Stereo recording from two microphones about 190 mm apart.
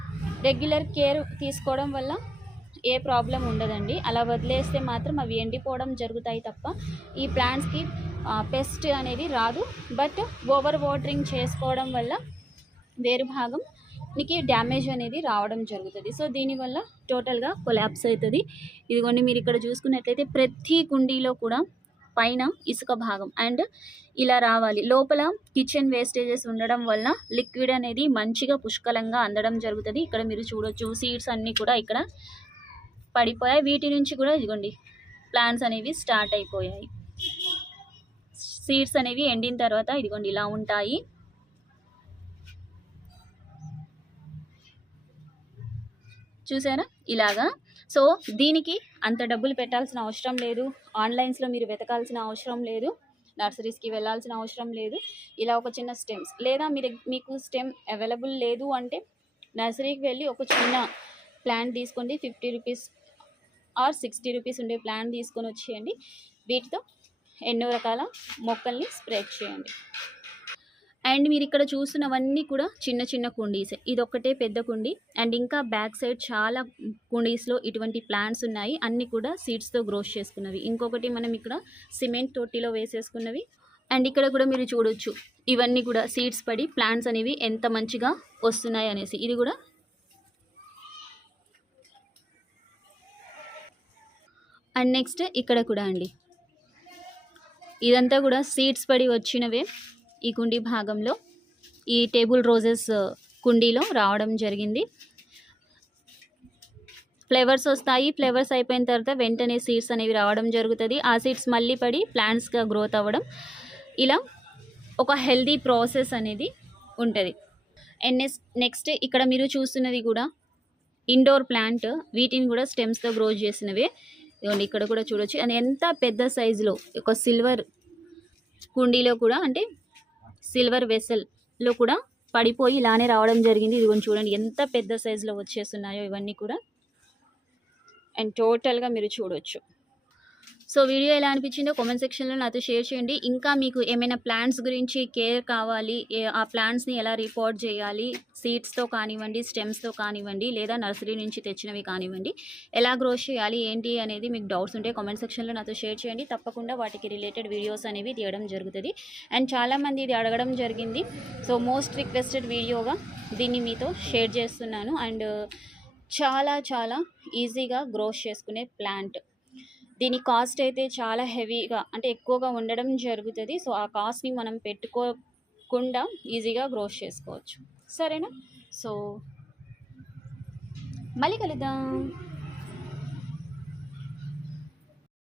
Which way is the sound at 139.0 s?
5° right (ahead or behind).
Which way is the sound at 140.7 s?
Centre (ahead or behind).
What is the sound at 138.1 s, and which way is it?
A woman's voice, 5° right (ahead or behind).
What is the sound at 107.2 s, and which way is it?
Speech, 5° right (ahead or behind).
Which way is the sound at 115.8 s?
5° right (ahead or behind).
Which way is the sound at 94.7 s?
Centre (ahead or behind).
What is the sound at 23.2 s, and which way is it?
A woman's voice, 5° right (ahead or behind).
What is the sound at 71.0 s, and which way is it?
A woman's voice, centre (ahead or behind).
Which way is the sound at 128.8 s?
Centre (ahead or behind).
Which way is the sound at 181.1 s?
Centre (ahead or behind).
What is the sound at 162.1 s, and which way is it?
A woman's voice, 5° right (ahead or behind).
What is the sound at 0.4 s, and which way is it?
A woman's voice, 5° right (ahead or behind).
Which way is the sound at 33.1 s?
5° right (ahead or behind).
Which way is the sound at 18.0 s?
30° right (ahead or behind).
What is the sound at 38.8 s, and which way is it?
A woman's voice, 5° right (ahead or behind).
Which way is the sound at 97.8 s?
Centre (ahead or behind).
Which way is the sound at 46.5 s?
Centre (ahead or behind).